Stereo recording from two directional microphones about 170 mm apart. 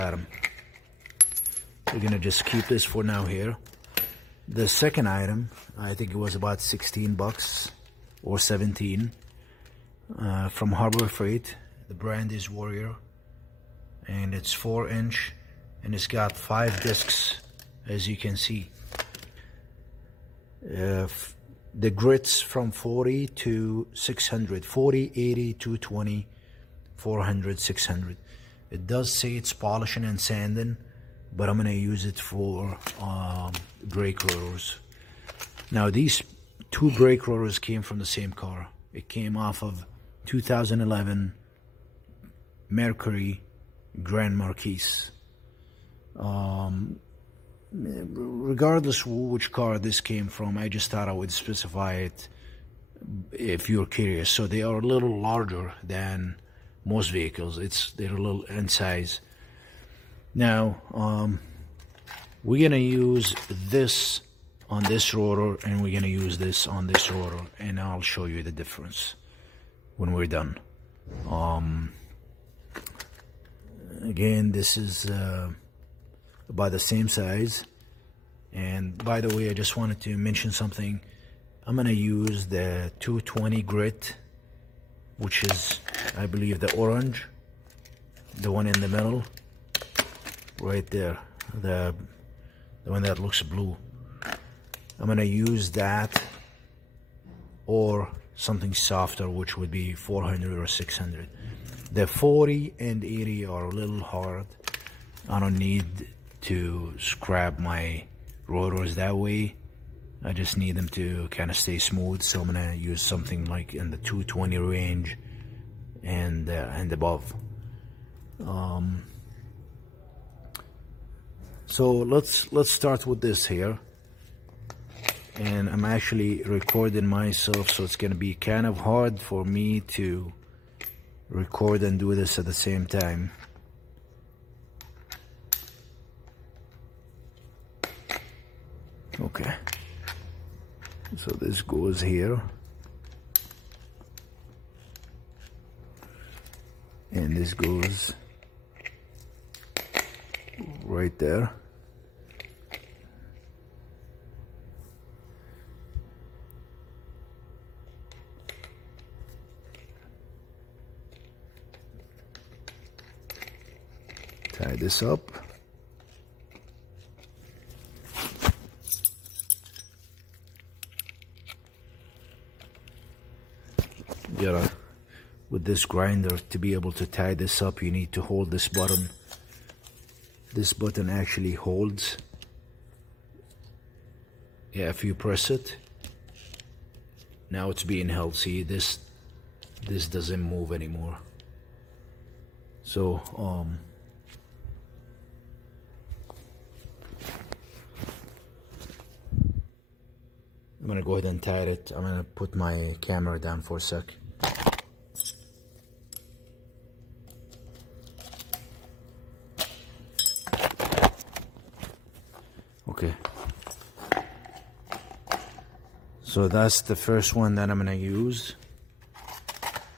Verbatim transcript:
bottom. We're gonna just keep this for now here. The second item, I think it was about sixteen bucks or seventeen, uh, from Harbor Freight. The brand is Warrior, and it's four inch, and it's got five discs, as you can see. Uh, the grits from forty to six hundred, forty, eighty, two twenty, four hundred, six hundred. It does say it's polishing and sanding, but I'm gonna use it for um, brake rotors. Now these two brake rotors came from the same car. It came off of two thousand eleven Mercury Grand Marquis. Um, regardless which car this came from, I just thought I would specify it if you're curious. So they are a little larger than most vehicles. It's they're a little in size. Now um, we're gonna use this on this rotor, and we're gonna use this on this rotor, and I'll show you the difference when we're done. Um, again, this is uh, about the same size. And by the way, I just wanted to mention something. I'm gonna use the two twenty grit, which is, I believe, the orange, the one in the middle right there, the the one that looks blue. I'm gonna use that or something softer, which would be four hundred or six hundred. The forty and eighty are a little hard. I don't need to scrap my rotors that way. I just need them to kind of stay smooth, so I'm gonna use something like in the two twenty range and uh, and above. Um, so let's let's start with this here. And I'm actually recording myself, so it's gonna be kind of hard for me to record and do this at the same time. Okay, so this goes here, and this goes right there. Tie this up. You know, with this grinder, to be able to tie this up, you need to hold this button. This button actually holds. Yeah, if you press it, now it's being held. See, this this doesn't move anymore. So um I'm gonna go ahead and tie it. I'm gonna put my camera down for a sec. Okay. So that's the first one that I'm gonna use.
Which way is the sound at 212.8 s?
30° left (ahead or behind).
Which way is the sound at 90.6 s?
10° left (ahead or behind).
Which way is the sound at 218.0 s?
15° right (ahead or behind).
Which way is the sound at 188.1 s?
10° left (ahead or behind).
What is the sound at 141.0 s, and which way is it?
Speech, 15° left (ahead or behind).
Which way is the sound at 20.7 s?
5° left (ahead or behind).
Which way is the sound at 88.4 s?
5° left (ahead or behind).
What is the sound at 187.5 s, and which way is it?
Speech, centre (ahead or behind).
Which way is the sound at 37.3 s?
Centre (ahead or behind).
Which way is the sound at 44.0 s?
15° left (ahead or behind).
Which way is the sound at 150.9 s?
20° left (ahead or behind).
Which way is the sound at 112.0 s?
20° left (ahead or behind).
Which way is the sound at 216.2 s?
25° left (ahead or behind).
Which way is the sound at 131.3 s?
20° left (ahead or behind).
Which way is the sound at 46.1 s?
30° left (ahead or behind).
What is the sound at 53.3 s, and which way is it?
Speech, 5° left (ahead or behind).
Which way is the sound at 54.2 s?
Centre (ahead or behind).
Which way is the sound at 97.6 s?
15° left (ahead or behind).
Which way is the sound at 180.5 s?
15° left (ahead or behind).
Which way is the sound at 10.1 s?
Centre (ahead or behind).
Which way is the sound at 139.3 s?
20° left (ahead or behind).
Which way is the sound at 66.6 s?
10° right (ahead or behind).